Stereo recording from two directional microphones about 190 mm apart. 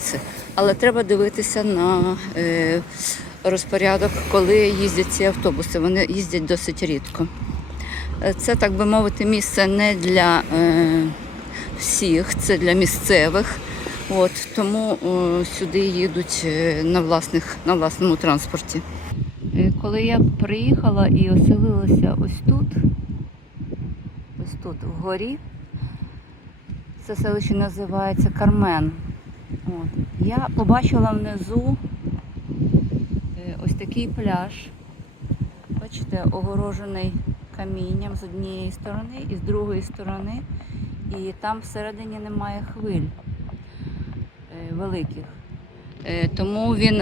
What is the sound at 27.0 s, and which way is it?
A woman's voice, 15° right (ahead or behind).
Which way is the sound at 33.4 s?
5° left (ahead or behind).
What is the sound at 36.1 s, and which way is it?
A woman's voice, 10° right (ahead or behind).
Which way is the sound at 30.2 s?
15° right (ahead or behind).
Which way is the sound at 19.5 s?
5° right (ahead or behind).